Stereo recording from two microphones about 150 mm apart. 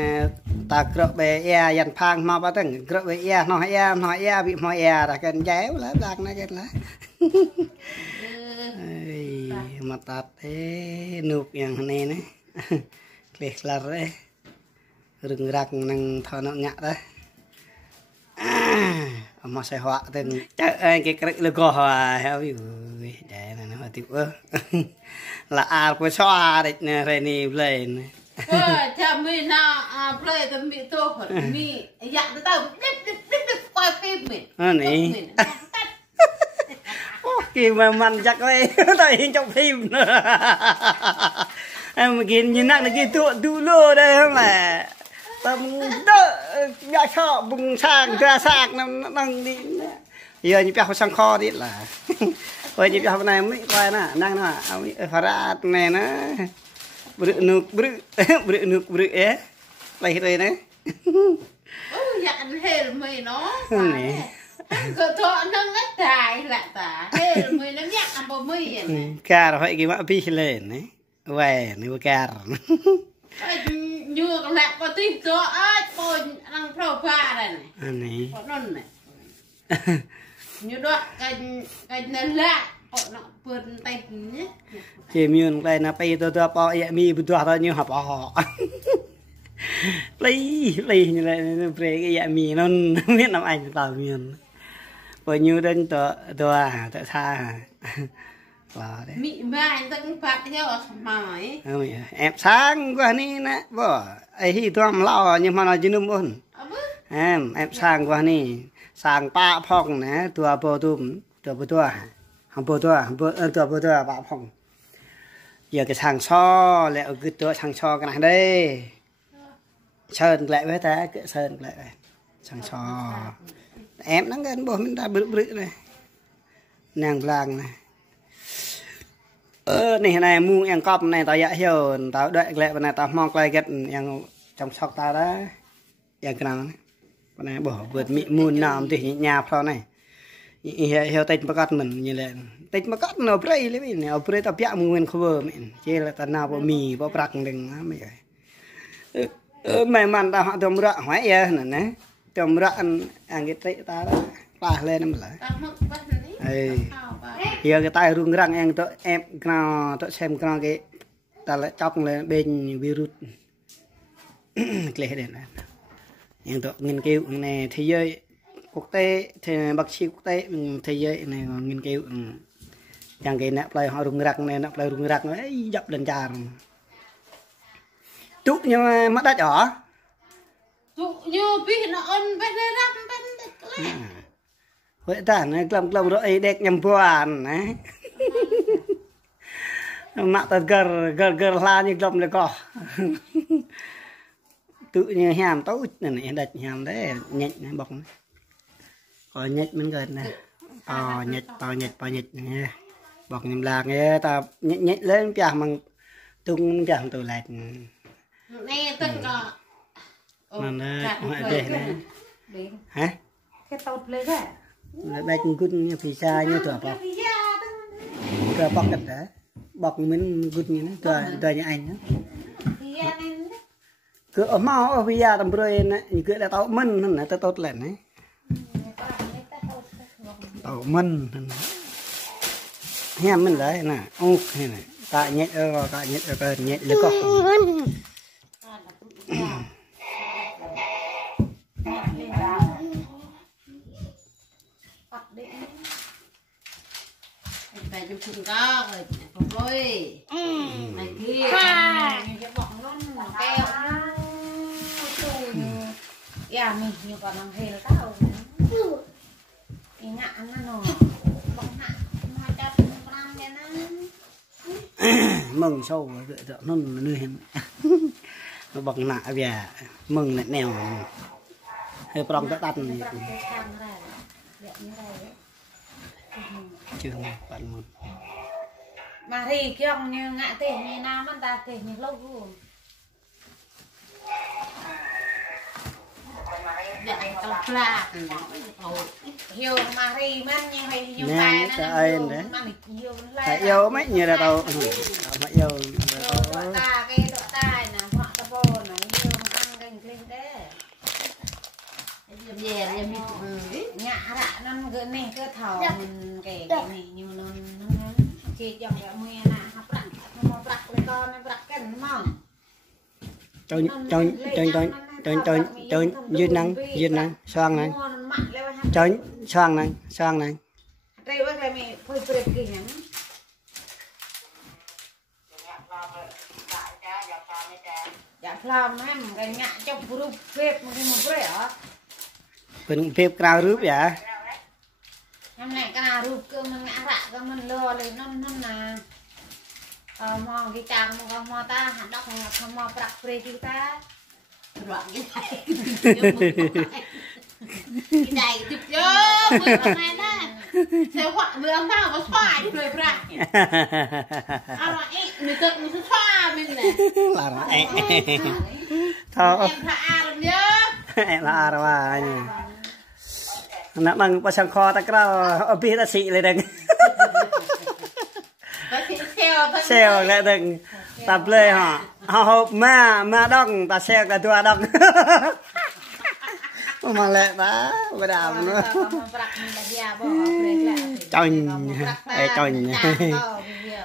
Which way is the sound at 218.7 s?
20° right (ahead or behind).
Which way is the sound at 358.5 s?
35° right (ahead or behind).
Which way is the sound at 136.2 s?
Centre (ahead or behind).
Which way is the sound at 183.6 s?
Centre (ahead or behind).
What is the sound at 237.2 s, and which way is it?
Speech, 30° left (ahead or behind).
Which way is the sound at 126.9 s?
Centre (ahead or behind).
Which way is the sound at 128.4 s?
Centre (ahead or behind).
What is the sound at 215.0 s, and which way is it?
Speech, 20° right (ahead or behind).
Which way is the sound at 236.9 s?
20° left (ahead or behind).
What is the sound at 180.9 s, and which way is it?
A woman's voice, centre (ahead or behind).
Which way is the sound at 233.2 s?
15° right (ahead or behind).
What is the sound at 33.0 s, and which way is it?
Speech, 10° left (ahead or behind).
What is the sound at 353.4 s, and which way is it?
Speech, 15° right (ahead or behind).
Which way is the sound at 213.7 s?
15° left (ahead or behind).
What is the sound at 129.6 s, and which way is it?
A man's voice, centre (ahead or behind).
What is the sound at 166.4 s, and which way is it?
Speech, 15° right (ahead or behind).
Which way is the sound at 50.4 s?
Centre (ahead or behind).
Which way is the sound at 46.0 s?
10° right (ahead or behind).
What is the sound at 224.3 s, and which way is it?
Speech, 20° right (ahead or behind).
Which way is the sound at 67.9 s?
5° left (ahead or behind).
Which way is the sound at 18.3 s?
Centre (ahead or behind).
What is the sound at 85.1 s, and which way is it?
Speech, centre (ahead or behind).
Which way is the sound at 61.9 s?
10° left (ahead or behind).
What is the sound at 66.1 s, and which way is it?
Speech, 5° left (ahead or behind).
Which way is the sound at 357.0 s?
45° right (ahead or behind).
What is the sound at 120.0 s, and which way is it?
Speech, centre (ahead or behind).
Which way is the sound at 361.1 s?
10° right (ahead or behind).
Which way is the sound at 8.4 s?
10° left (ahead or behind).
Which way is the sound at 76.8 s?
5° left (ahead or behind).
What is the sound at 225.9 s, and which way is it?
Speech, 15° right (ahead or behind).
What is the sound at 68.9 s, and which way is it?
Speech, 5° right (ahead or behind).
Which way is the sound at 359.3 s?
20° right (ahead or behind).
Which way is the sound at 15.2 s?
Centre (ahead or behind).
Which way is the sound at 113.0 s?
15° right (ahead or behind).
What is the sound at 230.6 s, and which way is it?
Speech, 5° left (ahead or behind).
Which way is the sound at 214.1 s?
5° right (ahead or behind).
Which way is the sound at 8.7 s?
Centre (ahead or behind).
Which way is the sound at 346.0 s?
5° right (ahead or behind).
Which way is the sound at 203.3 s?
10° right (ahead or behind).